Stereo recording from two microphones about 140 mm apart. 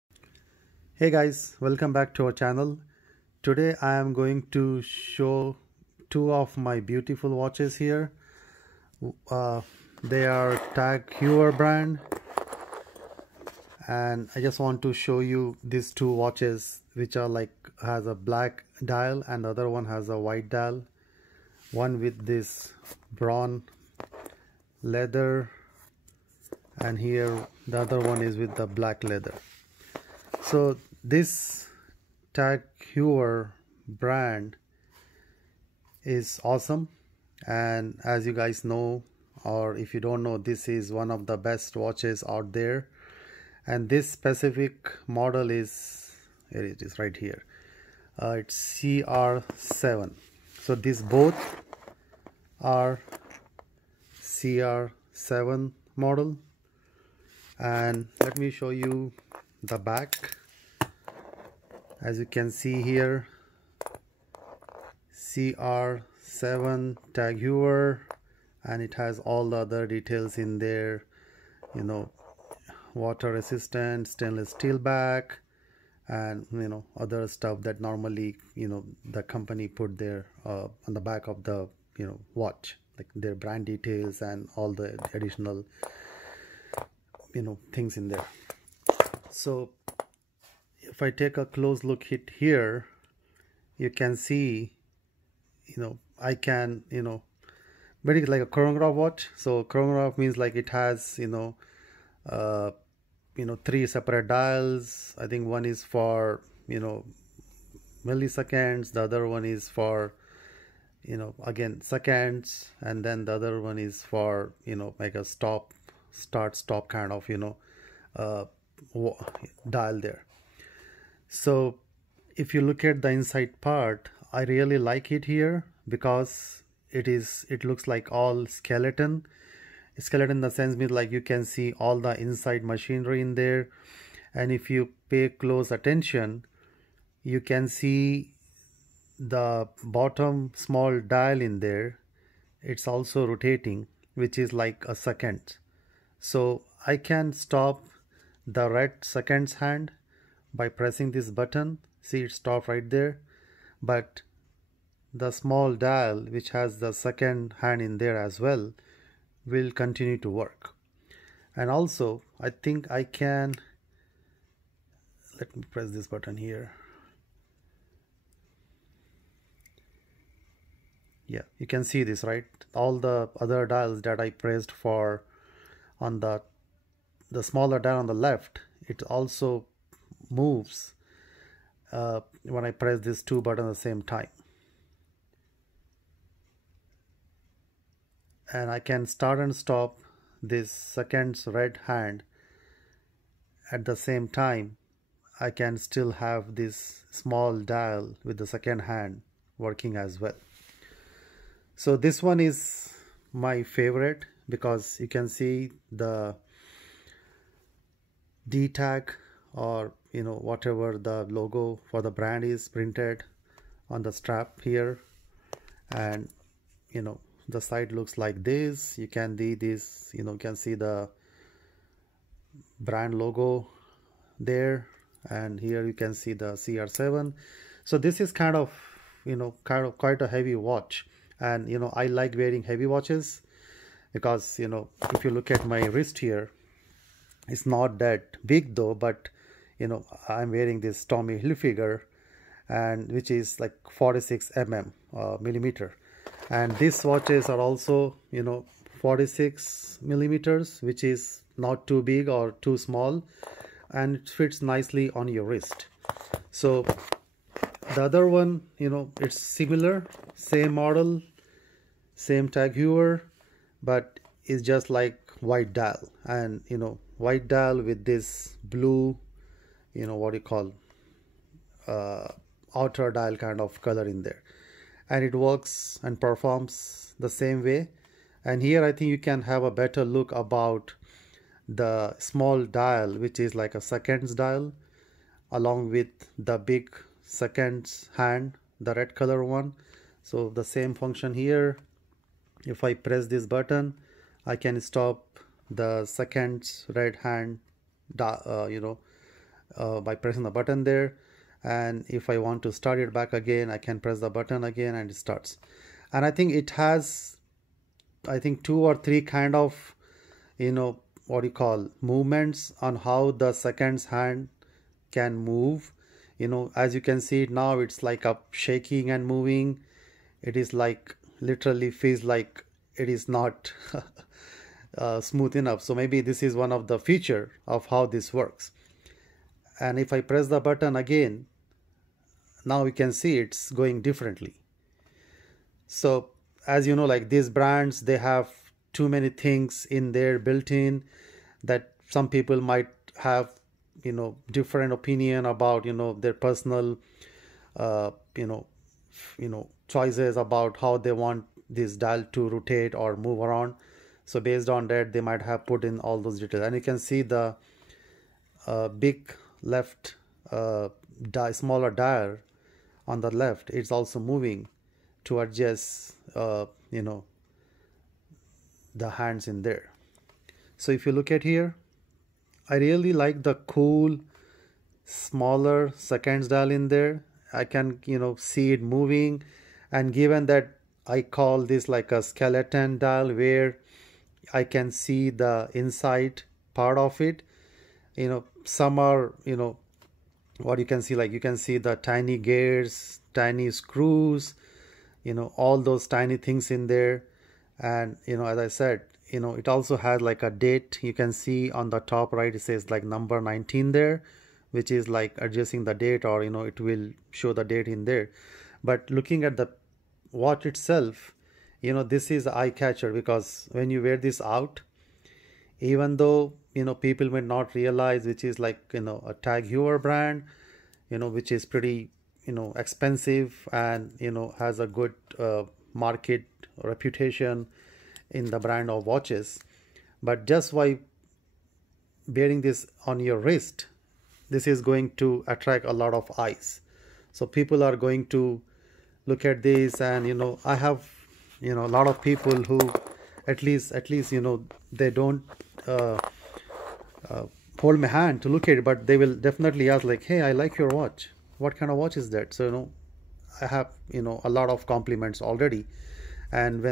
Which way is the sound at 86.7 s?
40° left (ahead or behind).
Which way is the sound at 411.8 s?
5° right (ahead or behind).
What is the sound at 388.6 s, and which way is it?
Speech, 5° right (ahead or behind).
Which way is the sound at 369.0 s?
10° right (ahead or behind).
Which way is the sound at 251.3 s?
5° right (ahead or behind).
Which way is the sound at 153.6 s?
10° right (ahead or behind).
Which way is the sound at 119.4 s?
10° right (ahead or behind).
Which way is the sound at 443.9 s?
5° right (ahead or behind).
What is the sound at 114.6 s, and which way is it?
Speech, 10° right (ahead or behind).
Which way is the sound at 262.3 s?
5° right (ahead or behind).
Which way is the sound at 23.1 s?
15° right (ahead or behind).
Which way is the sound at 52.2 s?
10° right (ahead or behind).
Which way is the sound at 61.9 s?
10° right (ahead or behind).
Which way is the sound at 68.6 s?
5° right (ahead or behind).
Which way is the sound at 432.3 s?
5° right (ahead or behind).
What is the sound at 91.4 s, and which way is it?
Speech, 10° right (ahead or behind).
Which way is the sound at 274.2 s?
5° right (ahead or behind).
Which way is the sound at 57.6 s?
10° right (ahead or behind).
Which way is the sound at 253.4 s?
10° right (ahead or behind).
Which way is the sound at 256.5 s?
5° right (ahead or behind).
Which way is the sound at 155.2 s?
10° right (ahead or behind).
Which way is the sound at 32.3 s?
10° right (ahead or behind).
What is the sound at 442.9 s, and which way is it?
Coin, 10° right (ahead or behind).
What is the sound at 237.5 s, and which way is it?
Speech, 10° right (ahead or behind).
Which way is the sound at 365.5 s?
5° right (ahead or behind).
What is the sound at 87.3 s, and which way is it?
Speech, 10° right (ahead or behind).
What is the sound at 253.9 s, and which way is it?
Speech, 10° right (ahead or behind).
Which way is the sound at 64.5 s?
15° left (ahead or behind).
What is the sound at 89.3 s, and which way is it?
Speech, 15° right (ahead or behind).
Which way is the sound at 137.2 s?
10° right (ahead or behind).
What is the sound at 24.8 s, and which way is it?
Speech, 15° right (ahead or behind).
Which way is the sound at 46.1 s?
10° right (ahead or behind).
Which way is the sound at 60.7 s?
5° right (ahead or behind).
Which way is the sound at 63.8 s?
30° left (ahead or behind).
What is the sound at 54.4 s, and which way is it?
Speech, 10° right (ahead or behind).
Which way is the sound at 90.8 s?
10° right (ahead or behind).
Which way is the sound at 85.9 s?
10° right (ahead or behind).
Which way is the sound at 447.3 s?
5° right (ahead or behind).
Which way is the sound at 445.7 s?
5° right (ahead or behind).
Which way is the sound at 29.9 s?
10° right (ahead or behind).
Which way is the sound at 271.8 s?
5° right (ahead or behind).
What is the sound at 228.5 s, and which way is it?
Speech, 10° right (ahead or behind).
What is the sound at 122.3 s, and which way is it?
Speech, 10° right (ahead or behind).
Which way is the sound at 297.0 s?
5° right (ahead or behind).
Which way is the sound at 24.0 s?
5° left (ahead or behind).